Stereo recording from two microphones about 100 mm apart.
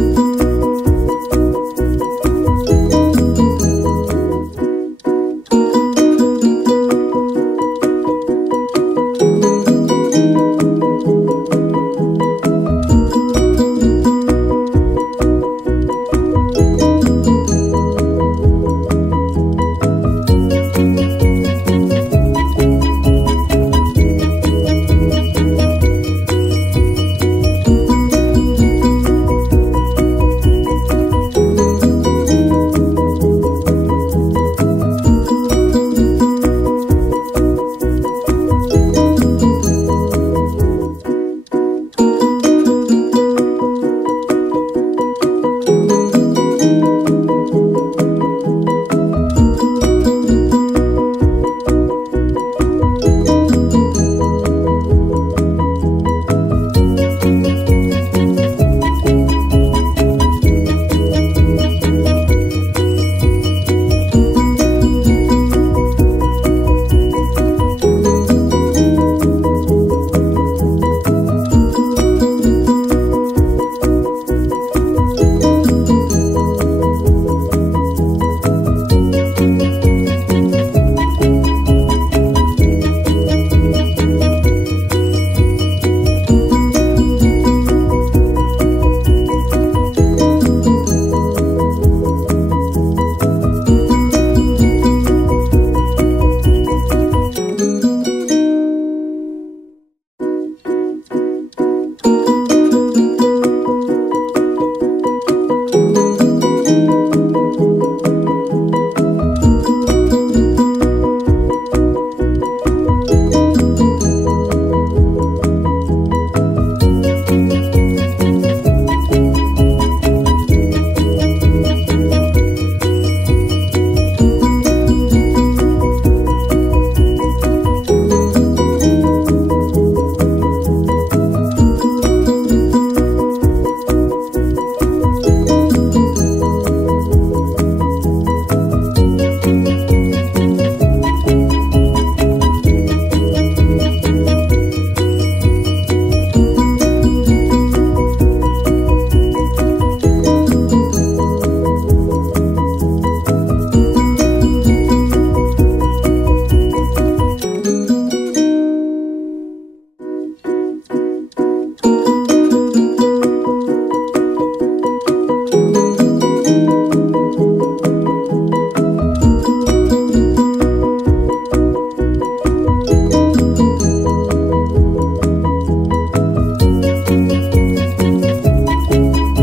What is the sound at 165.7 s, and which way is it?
Music, 5° right (ahead or behind).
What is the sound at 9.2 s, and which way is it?
Music, 5° right (ahead or behind).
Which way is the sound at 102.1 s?
5° right (ahead or behind).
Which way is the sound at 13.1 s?
5° right (ahead or behind).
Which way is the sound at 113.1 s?
Centre (ahead or behind).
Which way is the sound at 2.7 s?
Centre (ahead or behind).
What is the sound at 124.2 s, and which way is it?
Music, centre (ahead or behind).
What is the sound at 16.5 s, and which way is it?
Music, centre (ahead or behind).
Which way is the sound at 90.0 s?
Centre (ahead or behind).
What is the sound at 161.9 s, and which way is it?
Music, 5° right (ahead or behind).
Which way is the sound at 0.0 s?
Centre (ahead or behind).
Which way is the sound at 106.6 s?
Centre (ahead or behind).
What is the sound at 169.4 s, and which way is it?
Music, 5° right (ahead or behind).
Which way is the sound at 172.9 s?
Centre (ahead or behind).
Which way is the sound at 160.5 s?
20° left (ahead or behind).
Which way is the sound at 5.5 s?
5° right (ahead or behind).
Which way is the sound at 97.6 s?
5° right (ahead or behind).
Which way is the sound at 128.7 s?
Centre (ahead or behind).